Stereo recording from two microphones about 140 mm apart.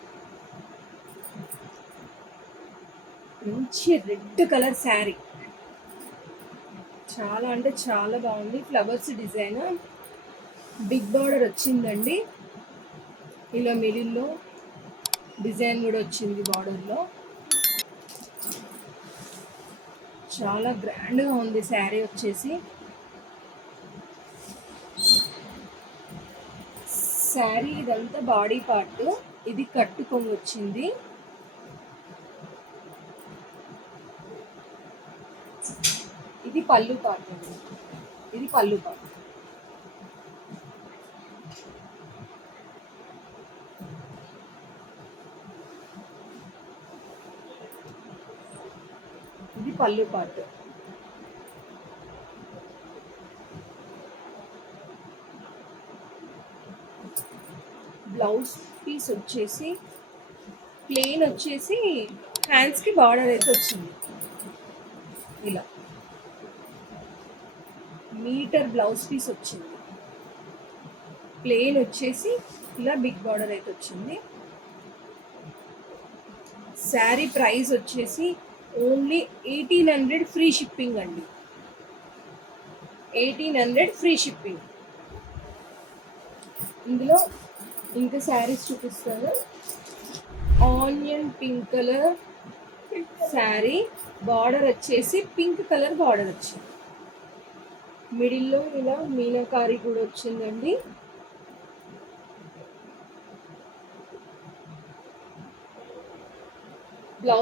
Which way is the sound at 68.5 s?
65° right (ahead or behind).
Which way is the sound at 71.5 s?
65° right (ahead or behind).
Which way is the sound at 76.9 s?
75° right (ahead or behind).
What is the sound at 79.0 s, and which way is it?
A woman's voice, 60° right (ahead or behind).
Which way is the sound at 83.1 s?
55° right (ahead or behind).